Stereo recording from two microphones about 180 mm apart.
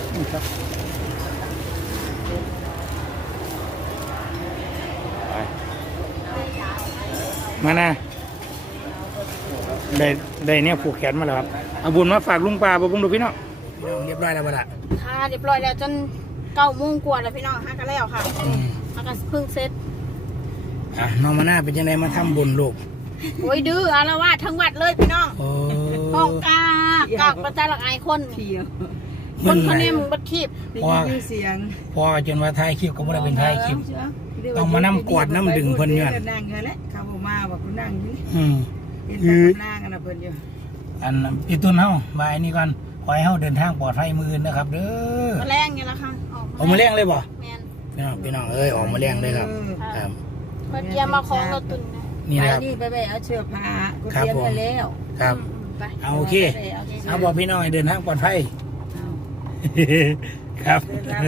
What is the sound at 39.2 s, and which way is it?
A man's voice, 55° left (ahead or behind).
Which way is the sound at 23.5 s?
Centre (ahead or behind).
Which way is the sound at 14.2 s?
65° left (ahead or behind).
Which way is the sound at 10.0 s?
5° left (ahead or behind).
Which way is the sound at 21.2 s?
65° left (ahead or behind).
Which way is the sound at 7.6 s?
5° right (ahead or behind).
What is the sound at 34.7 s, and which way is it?
A man's voice, 70° left (ahead or behind).